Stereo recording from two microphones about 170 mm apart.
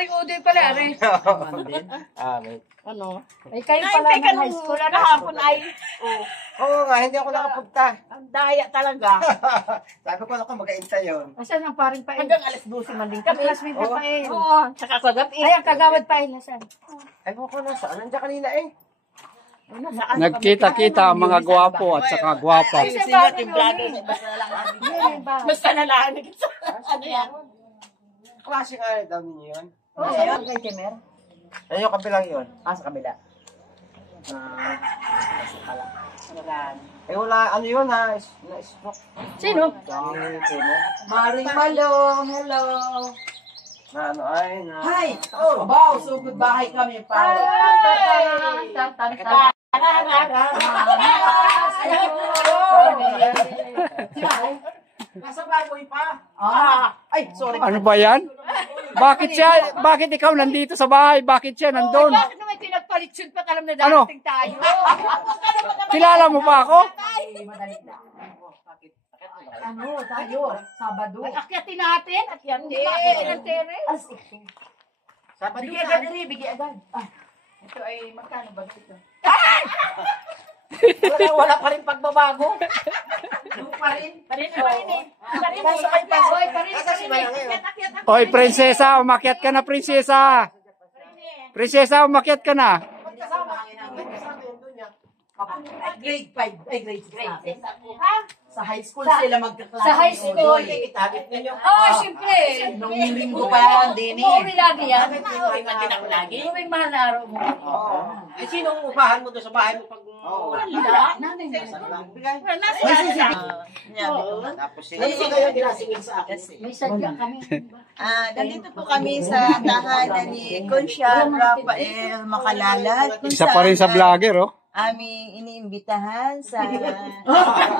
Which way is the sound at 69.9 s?
20° right (ahead or behind).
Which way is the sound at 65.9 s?
10° right (ahead or behind).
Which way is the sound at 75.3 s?
5° left (ahead or behind).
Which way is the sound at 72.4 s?
20° left (ahead or behind).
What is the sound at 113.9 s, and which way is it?
A woman's voice, centre (ahead or behind).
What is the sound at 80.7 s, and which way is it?
A woman's voice, 10° right (ahead or behind).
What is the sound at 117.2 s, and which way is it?
A woman's voice, centre (ahead or behind).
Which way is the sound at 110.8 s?
45° right (ahead or behind).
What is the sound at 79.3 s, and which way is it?
Snicker, 15° left (ahead or behind).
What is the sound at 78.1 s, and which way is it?
A woman's voice, 20° left (ahead or behind).